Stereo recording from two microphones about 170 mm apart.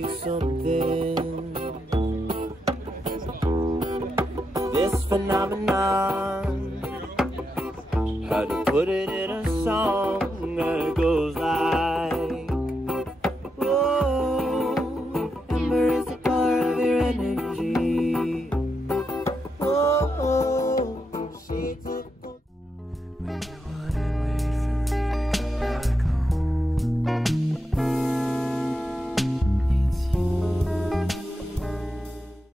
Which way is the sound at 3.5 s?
25° right (ahead or behind).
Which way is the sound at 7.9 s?
5° right (ahead or behind).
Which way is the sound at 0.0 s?
35° right (ahead or behind).